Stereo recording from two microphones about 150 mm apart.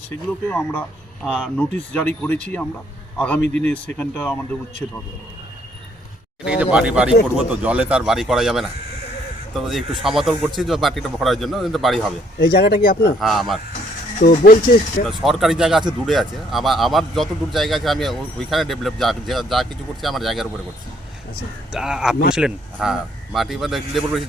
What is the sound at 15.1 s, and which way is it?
A man's voice, centre (ahead or behind).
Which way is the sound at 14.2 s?
70° left (ahead or behind).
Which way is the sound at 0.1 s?
10° left (ahead or behind).